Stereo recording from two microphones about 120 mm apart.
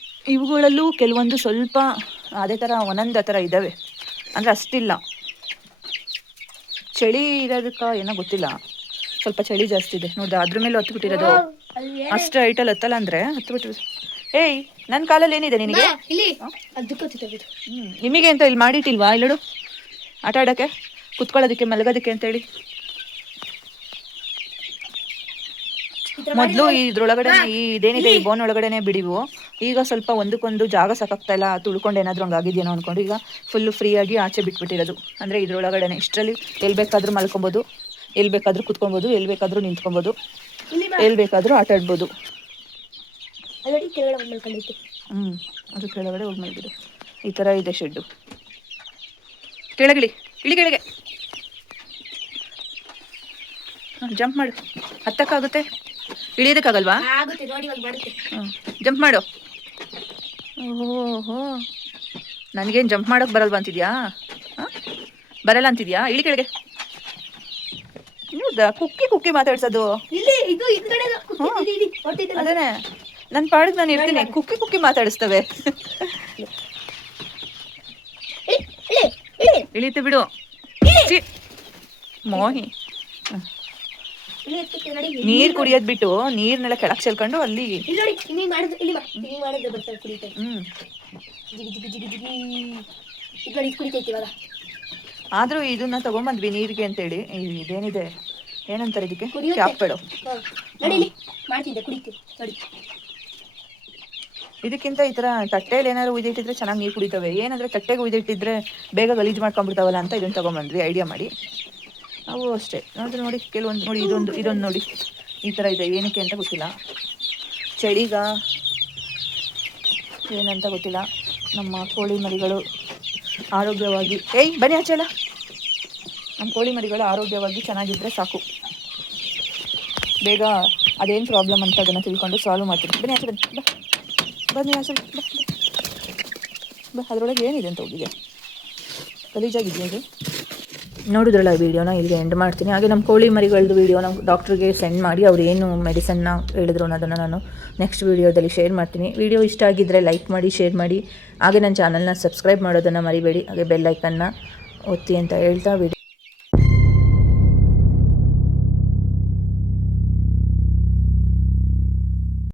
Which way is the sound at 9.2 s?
50° right (ahead or behind).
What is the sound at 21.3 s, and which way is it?
Speech, 30° right (ahead or behind).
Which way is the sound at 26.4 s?
20° right (ahead or behind).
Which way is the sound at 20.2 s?
10° right (ahead or behind).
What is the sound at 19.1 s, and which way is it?
Speech, 30° right (ahead or behind).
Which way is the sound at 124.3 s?
30° right (ahead or behind).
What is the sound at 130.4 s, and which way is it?
Speech, 40° left (ahead or behind).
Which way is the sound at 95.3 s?
Centre (ahead or behind).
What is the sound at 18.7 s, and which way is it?
Speech, 55° right (ahead or behind).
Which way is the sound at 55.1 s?
20° right (ahead or behind).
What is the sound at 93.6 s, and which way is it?
Speech, 35° left (ahead or behind).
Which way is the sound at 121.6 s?
15° right (ahead or behind).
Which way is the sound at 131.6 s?
60° left (ahead or behind).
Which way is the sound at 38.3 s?
55° right (ahead or behind).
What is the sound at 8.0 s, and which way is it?
Speech, 5° right (ahead or behind).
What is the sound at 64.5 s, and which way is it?
Chicken, centre (ahead or behind).